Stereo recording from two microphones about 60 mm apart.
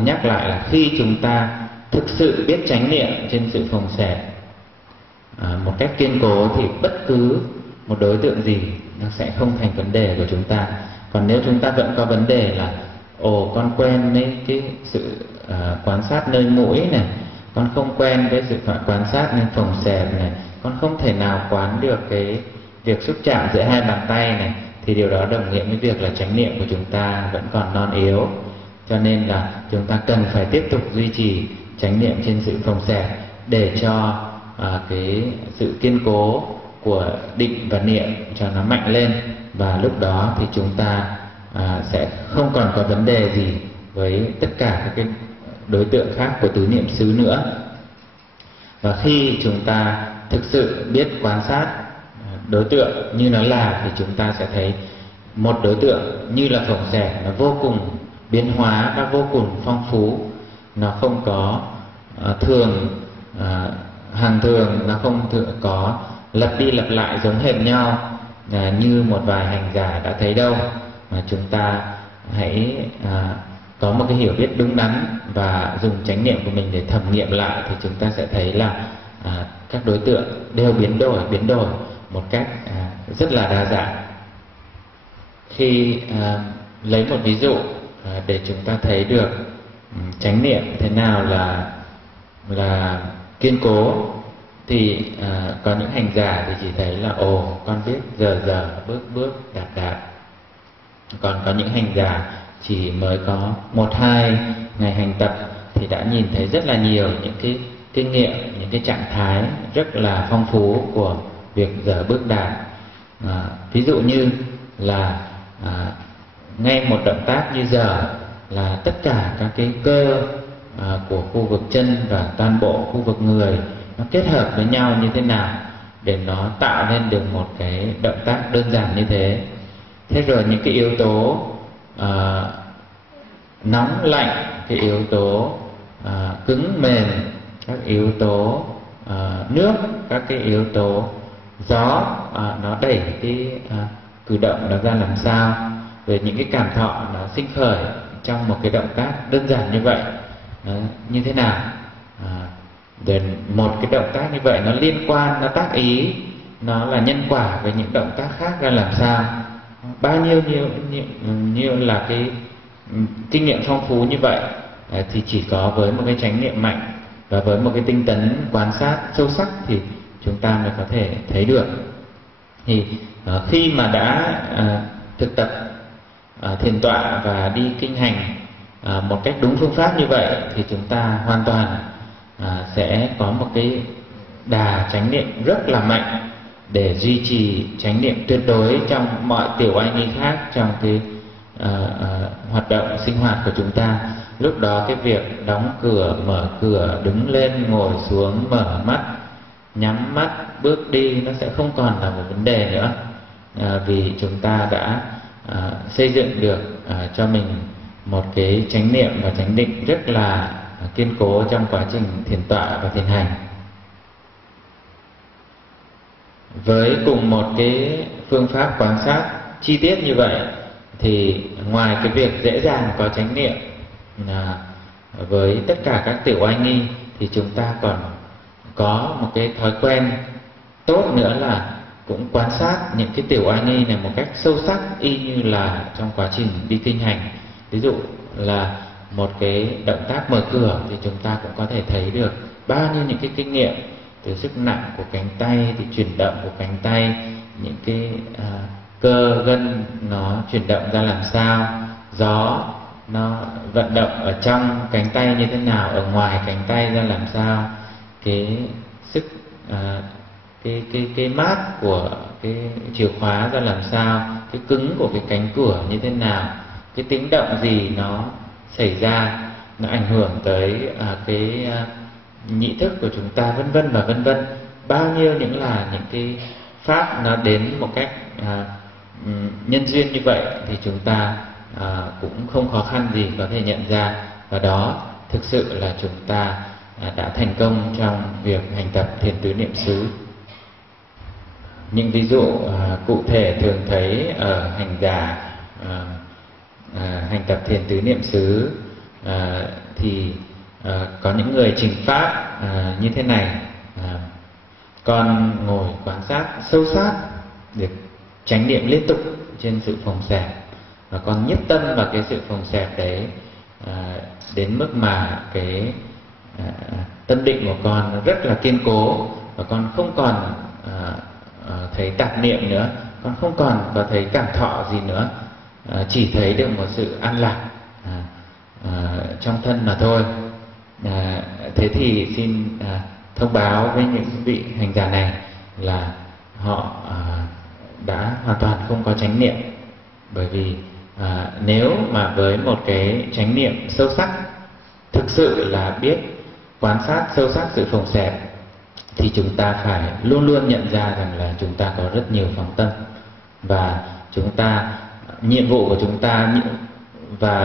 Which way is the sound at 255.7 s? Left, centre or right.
Left.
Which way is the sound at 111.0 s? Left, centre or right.
Left.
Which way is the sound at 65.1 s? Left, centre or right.
Left.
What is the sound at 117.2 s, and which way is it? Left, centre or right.
A man's voice, left.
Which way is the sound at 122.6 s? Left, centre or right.
Left.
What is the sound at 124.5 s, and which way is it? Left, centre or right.
A man's voice, left.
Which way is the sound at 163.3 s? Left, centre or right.
Left.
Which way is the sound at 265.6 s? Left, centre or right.
Left.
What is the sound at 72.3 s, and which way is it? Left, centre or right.
A man's voice, left.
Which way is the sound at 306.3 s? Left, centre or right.
Left.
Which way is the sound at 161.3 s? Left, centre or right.
Left.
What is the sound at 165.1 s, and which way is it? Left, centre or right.
Speech, left.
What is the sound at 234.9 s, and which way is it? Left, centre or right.
A man's voice, left.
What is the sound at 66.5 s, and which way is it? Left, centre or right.
A man's voice, left.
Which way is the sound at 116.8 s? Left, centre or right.
Left.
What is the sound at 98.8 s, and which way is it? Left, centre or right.
A man's voice, left.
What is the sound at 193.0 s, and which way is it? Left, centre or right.
A man's voice, left.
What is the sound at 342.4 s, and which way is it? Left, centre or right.
A man's voice, left.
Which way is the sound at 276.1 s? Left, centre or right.
Left.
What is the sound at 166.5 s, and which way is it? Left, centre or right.
A man's voice, left.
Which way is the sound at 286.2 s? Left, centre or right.
Left.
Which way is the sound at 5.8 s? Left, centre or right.
Left.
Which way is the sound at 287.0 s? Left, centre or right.
Left.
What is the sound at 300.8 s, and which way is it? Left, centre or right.
Speech, left.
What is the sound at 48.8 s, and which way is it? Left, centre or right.
A man's voice, left.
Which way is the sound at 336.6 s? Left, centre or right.
Left.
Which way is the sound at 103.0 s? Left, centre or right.
Left.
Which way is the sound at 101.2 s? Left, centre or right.
Left.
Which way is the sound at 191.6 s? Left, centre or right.
Left.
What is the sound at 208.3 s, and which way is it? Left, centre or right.
A man's voice, left.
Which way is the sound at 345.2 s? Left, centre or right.
Left.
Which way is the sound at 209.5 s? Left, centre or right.
Left.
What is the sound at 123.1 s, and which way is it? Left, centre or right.
A man's voice, left.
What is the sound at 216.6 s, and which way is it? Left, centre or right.
A man's voice, left.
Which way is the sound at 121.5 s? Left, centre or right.
Left.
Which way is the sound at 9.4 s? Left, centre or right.
Left.